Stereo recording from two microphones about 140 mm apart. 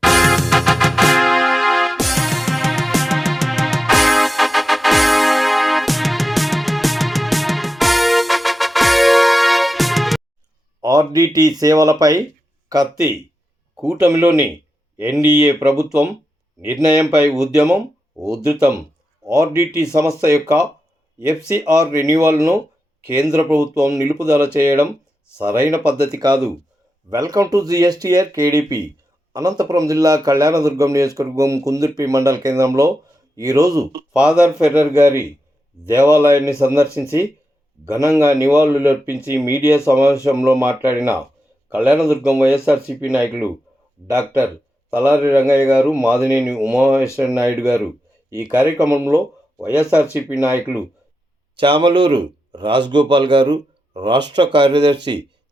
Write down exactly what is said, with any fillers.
RDT సేవలపై కత్తి. కూటమిలోని NDA ప్రభుత్వం నిర్ణయంపై ఉద్యమం ఉధృతం. ఆర్డిటి సంస్థ యొక్క ఎఫ్సిఆర్ రెన్యువల్ను కేంద్ర ప్రభుత్వం నిలుపుదల చేయడం సరైన పద్ధతి కాదు. Welcome to GSTR కేడిపి. అనంతపురం జిల్లా కళ్యాణదుర్గం నియోజకవర్గం కుందుర్పి మండల కేంద్రంలో ఈరోజు ఫాదర్ ఫెర్రర్ గారి దేవాలయాన్ని సందర్శించి ఘనంగా నివాళులర్పించి మీడియా సమావేశంలో మాట్లాడిన కళ్యాణదుర్గం వైఎస్ఆర్సీపీ నాయకులు డాక్టర్ తలారి రంగయ్య గారు, మాదినేని ఉమామహేశ్వర నాయుడు గారు. ఈ కార్యక్రమంలో వైఎస్ఆర్సీపీ నాయకులు చామలూరు రాజగోపాల్ గారు, రాష్ట్ర కార్యదర్శి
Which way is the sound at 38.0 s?
20° right (ahead or behind).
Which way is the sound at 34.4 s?
5° right (ahead or behind).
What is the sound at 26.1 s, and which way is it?
Speech, 30° right (ahead or behind).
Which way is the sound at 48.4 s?
5° right (ahead or behind).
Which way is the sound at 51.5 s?
35° right (ahead or behind).